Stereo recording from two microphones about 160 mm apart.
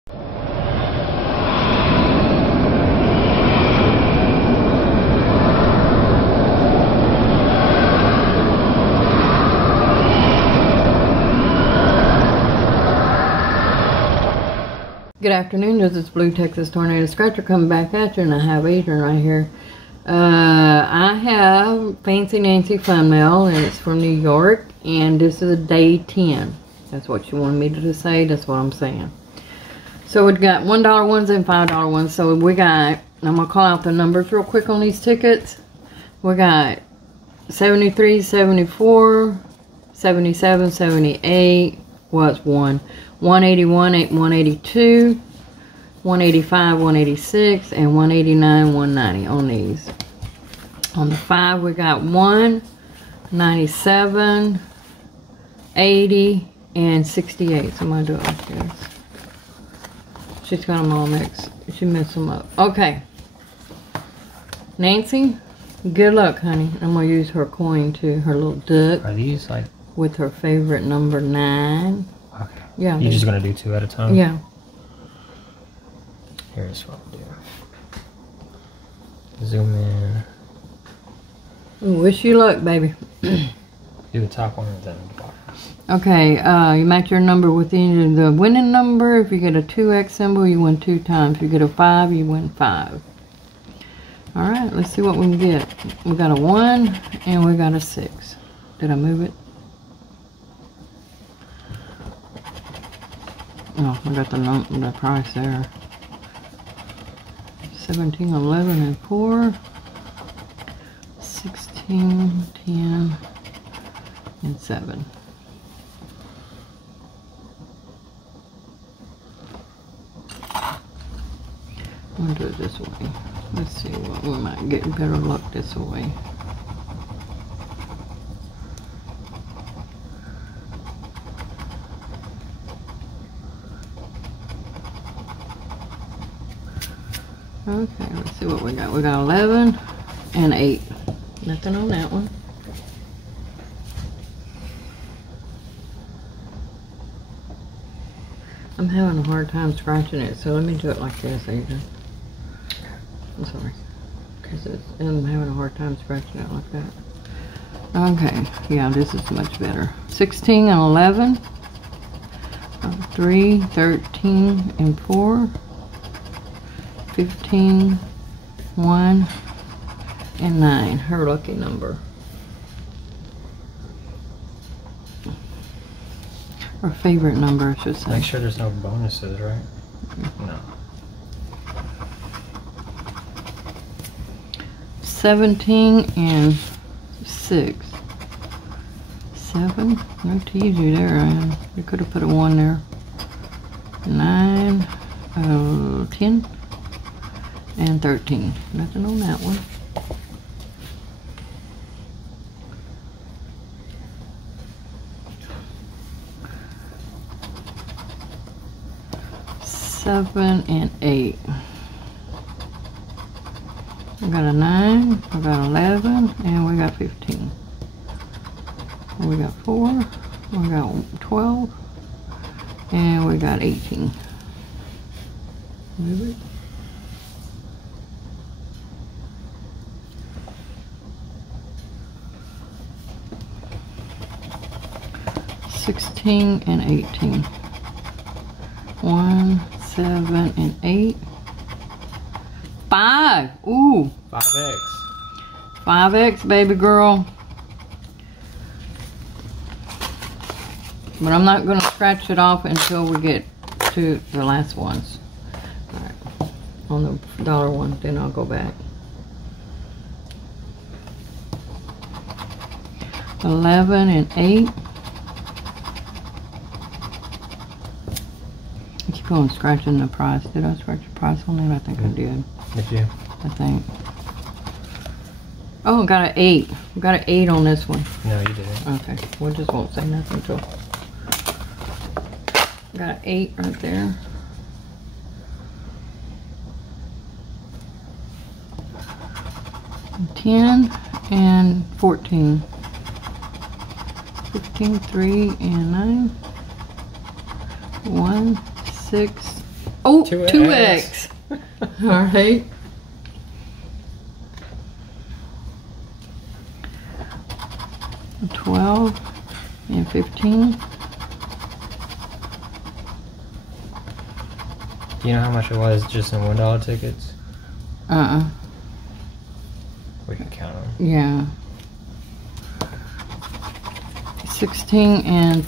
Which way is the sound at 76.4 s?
30° left (ahead or behind).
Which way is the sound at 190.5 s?
35° right (ahead or behind).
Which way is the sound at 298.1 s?
35° right (ahead or behind).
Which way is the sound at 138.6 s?
25° right (ahead or behind).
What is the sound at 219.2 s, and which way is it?
Speech, 35° right (ahead or behind).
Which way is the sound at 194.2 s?
30° right (ahead or behind).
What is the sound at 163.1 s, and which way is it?
Speech, 35° right (ahead or behind).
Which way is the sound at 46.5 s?
25° right (ahead or behind).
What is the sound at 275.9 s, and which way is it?
Speech, 30° right (ahead or behind).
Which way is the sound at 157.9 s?
30° right (ahead or behind).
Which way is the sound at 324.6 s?
25° right (ahead or behind).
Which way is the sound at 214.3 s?
30° right (ahead or behind).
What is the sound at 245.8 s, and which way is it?
Speech, 35° right (ahead or behind).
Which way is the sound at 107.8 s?
30° right (ahead or behind).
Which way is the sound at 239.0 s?
35° right (ahead or behind).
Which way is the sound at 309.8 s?
25° right (ahead or behind).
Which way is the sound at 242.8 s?
30° right (ahead or behind).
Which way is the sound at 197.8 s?
30° right (ahead or behind).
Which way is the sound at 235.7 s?
30° right (ahead or behind).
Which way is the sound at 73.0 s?
20° left (ahead or behind).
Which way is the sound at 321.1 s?
25° right (ahead or behind).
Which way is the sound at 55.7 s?
25° right (ahead or behind).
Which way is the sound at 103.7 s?
30° right (ahead or behind).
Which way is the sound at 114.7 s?
30° right (ahead or behind).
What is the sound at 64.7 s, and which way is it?
Speech, 25° right (ahead or behind).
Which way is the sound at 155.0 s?
30° right (ahead or behind).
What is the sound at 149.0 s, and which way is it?
Speech, 30° right (ahead or behind).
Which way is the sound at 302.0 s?
30° right (ahead or behind).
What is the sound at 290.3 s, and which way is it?
Speech, 25° right (ahead or behind).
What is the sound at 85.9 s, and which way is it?
Speech, 30° right (ahead or behind).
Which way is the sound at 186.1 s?
35° right (ahead or behind).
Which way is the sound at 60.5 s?
25° right (ahead or behind).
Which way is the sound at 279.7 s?
30° right (ahead or behind).